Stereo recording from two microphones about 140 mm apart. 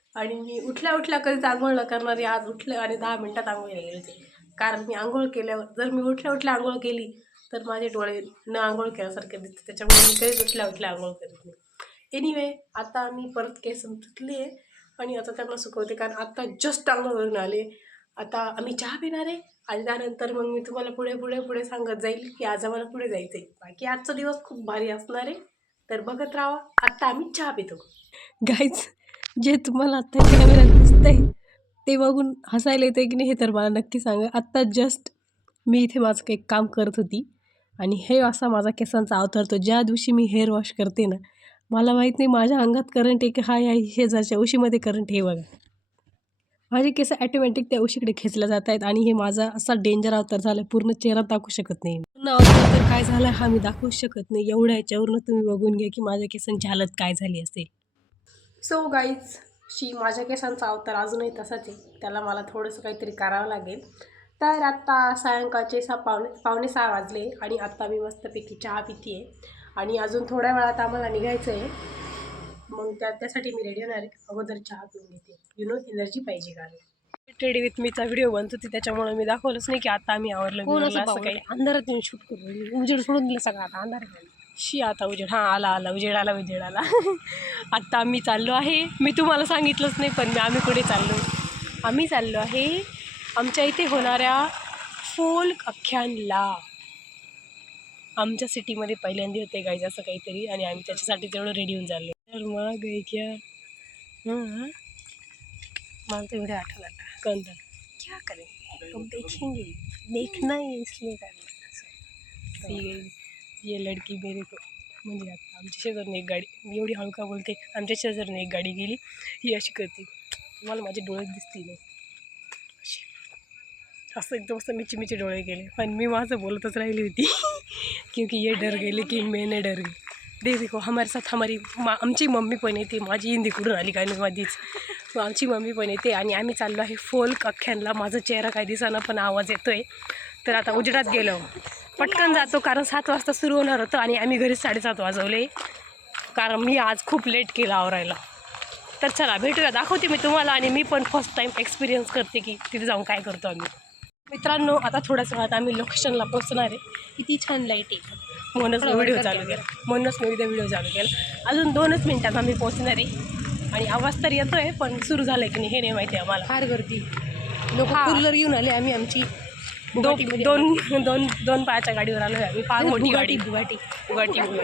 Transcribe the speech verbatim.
आणि मी उठल्या उठल्या कधीच आंघोळ न करणारी आज उठले आणि दहा मिनटात आंघोळीला गेले होते. कारण मी आंघोळ केल्यावर जर मी उठल्या उठल्या आंघोळ केली तर माझे डोळे न आंघोळ केल्यासारखे दिसते, त्याच्यामुळे मी कधीच उठल्या उठल्या आंघोळ करत नाही. एनिवे आता मी परत केस धुतली आहे आणि आता त्यांना सुकवते, कारण आत्ता जस्ट आंघोळ करून आले. आता आम्ही चहा पिणार आहे आणि त्यानंतर मग मी तुम्हाला पुढे पुढे पुढे सांगत जाईल की आज आम्हाला पुढे जायचं आहे. बाकी आजचा दिवस खूप भारी असणार आहे, तर बघत राहा. आत्ता आम्ही चहा पितो. गाईज, जे तुम्हाला आत्ता कॅमेऱ्यात दिसतंय ते बघून हसायला येतं की नाही हे तर मला नक्की सांगा. आत्ता जस्ट मी इथे माझं एक काम करत होती आणि हे असा माझा केसांचा अवतरतो. ज्या दिवशी मी हेअर वॉश करते ना, मला माहीत नाही माझ्या अंगात करंट आहे की हा या शेजारच्या उशीमध्ये करंट. हे बघा, माझे केस ॲटोमॅटिक त्या उशीकडे खेचल्या जात आहेत आणि हे माझा असा डेंजर अवतार झाला, पूर्ण चेहरा दाखवू शकत नाही. पूर्ण अवतार तर काय झाला हा मी दाखवू शकत नाही. एवढ्या याच्यावरून तुम्ही बघून घ्या की माझ्या केसांची हालत काय झाली असेल. सो गाईज, शी माझ्या केसांचा अवतार अजूनही तसाच आहे, त्याला मला थोडंसं काहीतरी करावं लागेल. तर आत्ता सायंकाळचे सहा पावणे पावणे सहा वाजले आणि आत्ता मी मस्तपैकी चहा पिते आहे आणि अजून थोड्या वेळात आम्हाला निघायचं आहे. मग त्या त्यासाठी मी रेडी होणार आहे. अगोदर चहा पिऊन घेते, यु नो एनर्जी पाहिजे. कारण रेडी विथ मीचा व्हिडिओ बनत होती त्याच्यामुळे मी दाखवलंच नाही की आता आम्ही आवरलं. असं काही अंधारात येऊन शूट करू, उजेड सोडून दिलं सगळं. आता अंधार शी आता उजेड, हां आला आला उजेड आला उजेड आला. आत्ता आम्ही चाललो आहे, मी तुम्हाला सांगितलंच नाही पण आम्ही कुठे चाललो. आम्ही चाललो आहे आमच्या इथे होणाऱ्या फोल्क आख्यानला. आमच्या सिटीमध्ये पहिल्यांदा होते गाईज असं काहीतरी आणि आम्ही त्याच्यासाठी तेवढं रेडी होऊन चाललो. तर मग गई क्या हां मला तो व्हिडिओ आठवला कोणता, क्या करेंगे हम देखेंगे, देखना है इसलिए करना. सी ये लड़की मेरे को म्हणजे आता आमच्या शेजारून एक गाडी, एवढी हळू का बोलते, आमच्या शेजारून एक गाडी गेली, ही अशी करते. तुम्हाला माझे डोळे दिसतील नाही अशी, असं एकदम असं मिची मिची डोळे गेले. पण मी माझं बोलतच राहिली होती क्योंकि ये डर गई लेकिन मैंने डर गई. दे देखो हमारे साथ हमारी मा आमची मम्मी पण येते. माझी हिंदी कुठून आली काय मधीच. आमची मम्मी पण येते आणि आम्ही चाललो आहे फोल्क आख्यानला. माझा चेहरा काय दिसाना पण आवाज येतो आहे. तर आता उजेडात गेलो पटकन जातो, कारण सात वाजता सुरू होणार होतं आणि आम्ही घरी साडेसात वाजवले, कारण मी आज खूप लेट केला आवरायला. तर चला भेटूया, दाखवते मी तुम्हाला. आणि मी पण फर्स्ट टाईम एक्सपिरियन्स करते की तिथे जाऊन काय करतो आम्ही. मित्रांनो आता थोड्याच वेळात आम्ही लोकेशनला पोहोचणार आहे. किती छान लाईट आहे, म्हणूनच मी व्हिडिओ चालू केला म्हणूनच मी उद्या व्हिडिओ चालू केला. अजून दोनच मिनटात आम्ही पोहोचणार आहे आणि आवाज तर येतो आहे पण सुरू झालं आहे की नाही हे नाही माहिती आम्हाला. फार गर्दी, लोक कूलर घेऊन आले. आम्ही आमची दोन दोन दोन पायाच्या गाडीवर आलो आहे. आम्ही फार मोठी गाडी बुगाटी बुगाटी बुगाटी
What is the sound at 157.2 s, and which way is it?
Speech, 35° left (ahead or behind).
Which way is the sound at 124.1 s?
5° right (ahead or behind).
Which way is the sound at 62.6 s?
15° right (ahead or behind).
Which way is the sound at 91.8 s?
15° right (ahead or behind).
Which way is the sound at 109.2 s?
20° right (ahead or behind).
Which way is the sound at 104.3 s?
15° right (ahead or behind).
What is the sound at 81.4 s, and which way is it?
Speech, 30° left (ahead or behind).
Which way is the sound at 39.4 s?
Centre (ahead or behind).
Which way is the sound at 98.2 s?
5° right (ahead or behind).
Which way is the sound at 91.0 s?
50° right (ahead or behind).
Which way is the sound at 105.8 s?
10° right (ahead or behind).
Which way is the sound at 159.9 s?
15° right (ahead or behind).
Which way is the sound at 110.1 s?
5° right (ahead or behind).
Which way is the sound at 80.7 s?
45° left (ahead or behind).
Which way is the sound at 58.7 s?
30° right (ahead or behind).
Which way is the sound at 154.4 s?
15° right (ahead or behind).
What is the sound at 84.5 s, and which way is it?
Speech, 5° right (ahead or behind).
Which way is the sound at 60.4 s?
15° right (ahead or behind).